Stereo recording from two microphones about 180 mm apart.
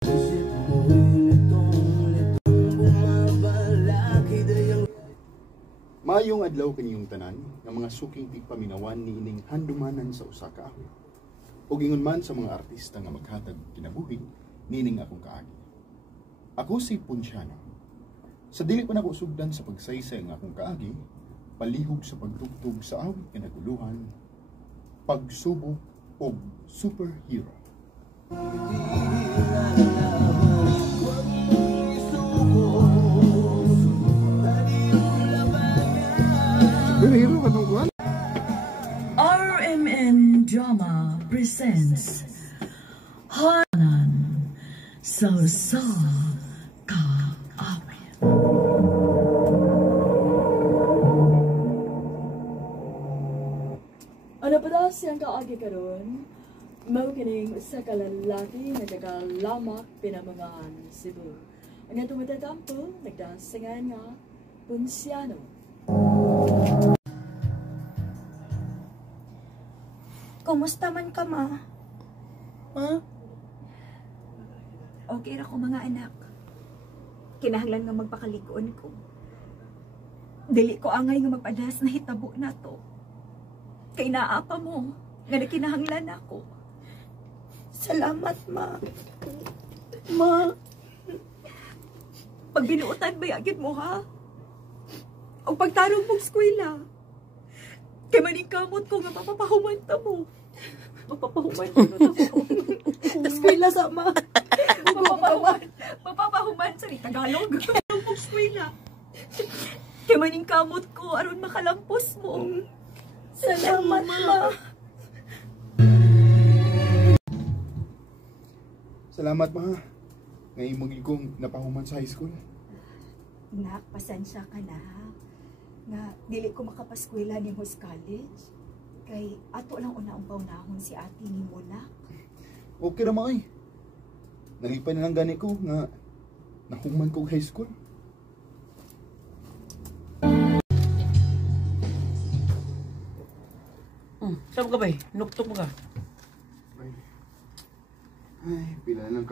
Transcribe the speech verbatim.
Mayong adlaw kaniyong tanan nga mga suking tigpaminawan niining handumanan sa usa ka ahon. Ug ingon man sa mga artista nga maghatag kinabuhi niining akong kaagi. Ako si Ponciano. Sa dili pa nako sugdan sa pagsaysay nga akong kaagi, palihog sa pagtugtog sa awit nga naguluhan, pagsubok og superhero. R M N Drama presents Hanan sa Sa Kaawit. Ano pa daw siyang kaagi karon? Maukining sa kalalaki nagagalamak pinamangaan Cebu. Ang itong matatampo, nagdasingan nga Ponciano. Kumusta man ka, ma? Ha? Okay ra ko, mga anak. Kinahanglan nga magpakalikoon ko. Dili ko angay nga magpadas na hitabo na to. Kay naapa mo, nga nakinahanglan ako. Salamat, ma. Ma. Pag binuutan ba yagid mo, ha? O pagtarong mong skwela. Kay maningkamot ko nga mapapahumanta mo. Mapapahumanta mo ako. Skwela sa ma. Mapapahuman. Mapapahuman sa Tagalog. Tarong mong skwela. Kay maningkamot ko aron makalampos mo. Salamat, ma. Salamat, ma. Ngayon magigong napahuman sa high school. Nak, pasensya ka na, ha? Nga, dili ko makapaskwela ni Hos College. Kay ato lang una-ang paunahon si ate ni Monak. Okay na, ma. Nalipay na lang gani ko nga nahuman ko high school. Hmm, saan ka ba eh? Nuktok mo ka? Ay, pila lang ka.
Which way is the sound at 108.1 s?
90° left.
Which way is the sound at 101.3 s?
15° left (ahead or behind).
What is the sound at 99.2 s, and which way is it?
Speech, 5° left (ahead or behind).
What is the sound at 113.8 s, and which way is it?
Music, 5° right (ahead or behind).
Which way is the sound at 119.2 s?
10° left (ahead or behind).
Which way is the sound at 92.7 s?
5° left (ahead or behind).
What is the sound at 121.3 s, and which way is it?
A woman's voice, 10° left (ahead or behind).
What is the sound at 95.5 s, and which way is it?
Speech, 5° left (ahead or behind).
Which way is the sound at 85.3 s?
10° left (ahead or behind).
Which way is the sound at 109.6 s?
10° left (ahead or behind).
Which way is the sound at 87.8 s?
Centre (ahead or behind).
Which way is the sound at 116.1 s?
65° left (ahead or behind).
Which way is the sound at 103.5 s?
20° left (ahead or behind).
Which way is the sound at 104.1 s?
10° right (ahead or behind).